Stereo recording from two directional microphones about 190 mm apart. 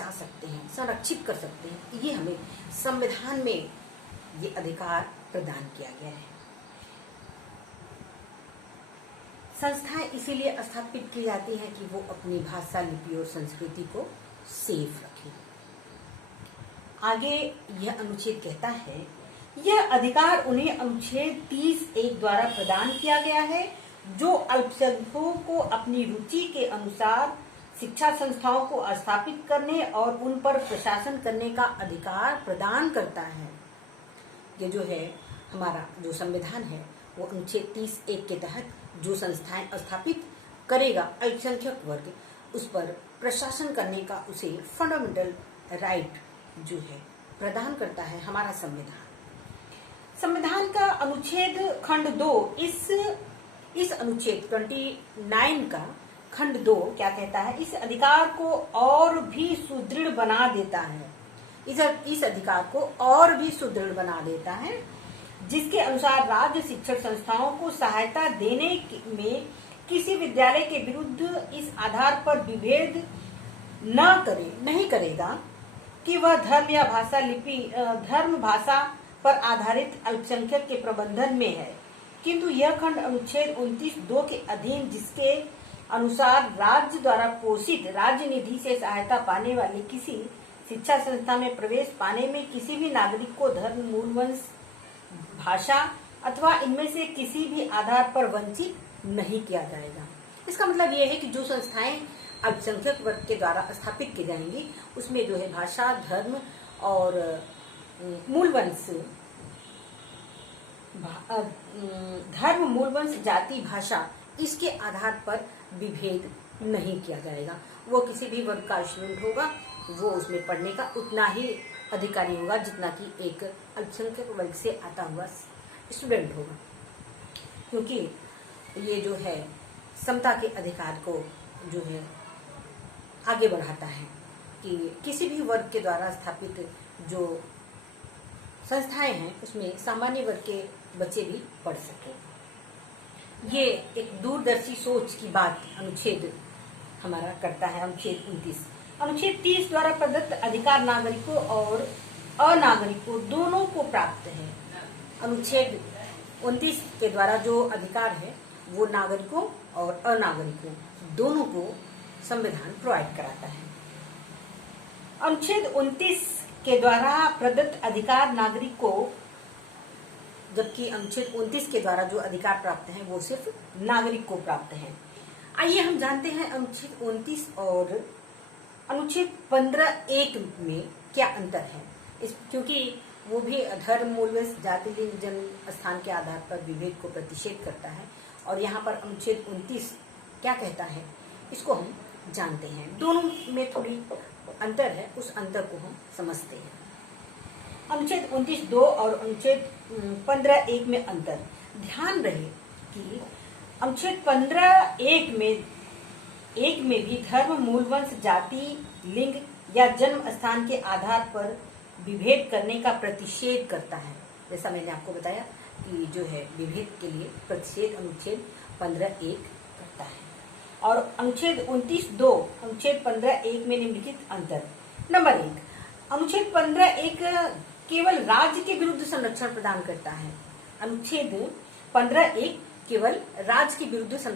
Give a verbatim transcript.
बचा सकते हैं, संरक्षित कर सकते हैं। ये हमें संविधान में ये अधिकार प्रदान किया गया है। संस्थाएं इसीलिए स्थापित की जाती हैं कि वो अपनी भाषा, लिपि और संस्कृति को सेफ रखें। आगे यह अनुच्छेद कहता है, यह अधिकार उन्हें अनुच्छेद तीस एक द्वारा प्रदान किया गया है, जो अल्पसंख्यकों को अपनी रुचि के अनुसार शिक्षा संस्थाओं को स्थापित करने और उन पर प्रशासन करने का अधिकार प्रदान करता है। ये जो है हमारा जो संविधान है वो अनुच्छेद तीस एक के तहत जो संस्थाएं स्थापित करेगा अल्पसंख्यक वर्ग, उस पर प्रशासन करने का उसे फंडामेंटल राइट जो है प्रदान करता है हमारा संविधान। संविधान का अनुच्छेद खंड दो इस इस अनुच्छेद उनतीस का खंड दो क्या कहता है, इस अधिकार को और भी सुदृढ़ बना देता है। इस इस अधिकार को और भी सुदृढ़ बना देता है, जिसके अनुसार राज्य शिक्षण संस्थाओं को सहायता देने में किसी विद्यालय के विरुद्ध इस आधार पर विभेद न करे नहीं करेगा कि वह धर्म या भाषा लिपि धर्म भाषा पर आधारित अल्पसंख्यक के प्रबंधन में है, किंतु यह खंड अनुच्छेद उनतीस दो के अधीन जिसके अनुसार राज्य द्वारा पोषित राज्य निधि से सहायता पाने वाले किसी शिक्षा संस्था में प्रवेश पाने में किसी भी नागरिक को धर्म, मूल वंश, भाषा अथवा इनमें से किसी भी आधार पर वंचित नहीं किया जाएगा। इसका मतलब यह है कि जो संस्थाएं अल्पसंख्यक वर्ग के द्वारा स्थापित की जाएंगी उसमें जो है भाषा, धर्म और मूल वंश धर्म, मूल वंश, जाति, भाषा इसके आधार पर विभेद नहीं किया जाएगा। वो किसी भी वर्ग का स्टूडेंट होगा वो उसमें पढ़ने का उतना ही अधिकारी होगा जितना कि एक अल्पसंख्यक वर्ग से आता हुआ स्टूडेंट होगा, क्योंकि ये जो है समता के अधिकार को जो है आगे बढ़ाता है कि किसी भी वर्ग के द्वारा स्थापित जो संस्थाएं हैं उसमें सामान्य वर्ग के बच्चे भी पढ़ सकें। ये एक दूरदर्शी सोच की बात अनुच्छेद हमारा करता है। अनुच्छेद उनतीस अनुच्छेद तीस द्वारा प्रदत्त अधिकार नागरिकों और अनागरिकों दोनों को प्राप्त है। अनुच्छेद उनतीस के द्वारा जो अधिकार है वो नागरिकों और अनागरिकों दोनों को संविधान प्रोवाइड कराता है। अनुच्छेद उनतीस के द्वारा प्रदत्त अधिकार नागरिक को, जबकि अनुच्छेद उनतीस के द्वारा जो अधिकार प्राप्त हैं वो सिर्फ नागरिक को प्राप्त हैं। आइए हम जानते हैं अनुच्छेद उनतीस और अनुच्छेद पंद्रह एक में क्या अंतर है, इस क्योंकि वो भी धर्म, मूल वंश, जाति, लिंग, जन्म स्थान के आधार पर विभेद को प्रतिषेध करता है और यहाँ पर अनुच्छेद उनतीस क्या कहता है इसको हम जानते हैं। दोनों में थोड़ी अंतर है, उस अंतर को हम समझते हैं। अनुच्छेद उनतीस दो और अनुच्छेद पंद्रह एक में अंतर। ध्यान रहे कि अनुच्छेद पंद्रह एक में एक में भी धर्म, मूल वंश, जाति, लिंग या जन्म स्थान के आधार पर विभेद करने का प्रतिषेध करता है। जैसा मैंने आपको बताया कि जो है विभेद के लिए प्रतिषेध अनुच्छेद पंद्रह एक करता है। और अनुच्छेद उनतीस दो अनुच्छेद पंद्रह एक में निम्नलिखित अंतर। नंबर एक, अनुच्छेद पंद्रह एक केवल राज्य के विरुद्ध संरक्षण प्रदान करता है। अनुच्छेद पंद्रह एक केवल राज्य के विरुद्ध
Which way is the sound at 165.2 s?
10° right (ahead or behind).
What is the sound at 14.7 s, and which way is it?
A woman's voice, 15° right (ahead or behind).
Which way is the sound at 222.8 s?
10° right (ahead or behind).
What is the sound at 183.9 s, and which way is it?
A woman's voice, 15° right (ahead or behind).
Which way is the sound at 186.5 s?
15° right (ahead or behind).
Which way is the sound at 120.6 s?
15° right (ahead or behind).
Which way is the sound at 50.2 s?
10° right (ahead or behind).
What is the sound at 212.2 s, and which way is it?
A woman's voice, 10° right (ahead or behind).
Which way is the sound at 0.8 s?
20° right (ahead or behind).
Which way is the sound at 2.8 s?
20° right (ahead or behind).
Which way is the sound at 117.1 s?
25° right (ahead or behind).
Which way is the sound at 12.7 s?
15° right (ahead or behind).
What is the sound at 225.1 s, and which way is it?
A woman's voice, 10° right (ahead or behind).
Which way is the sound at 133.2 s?
15° right (ahead or behind).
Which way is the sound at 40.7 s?
20° right (ahead or behind).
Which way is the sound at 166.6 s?
10° right (ahead or behind).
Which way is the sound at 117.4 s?
15° right (ahead or behind).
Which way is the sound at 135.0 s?
15° right (ahead or behind).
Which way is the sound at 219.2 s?
15° right (ahead or behind).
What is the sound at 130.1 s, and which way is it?
A woman's voice, 15° right (ahead or behind).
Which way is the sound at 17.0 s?
15° right (ahead or behind).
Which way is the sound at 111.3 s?
10° right (ahead or behind).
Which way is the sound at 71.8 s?
10° right (ahead or behind).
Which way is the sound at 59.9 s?
10° right (ahead or behind).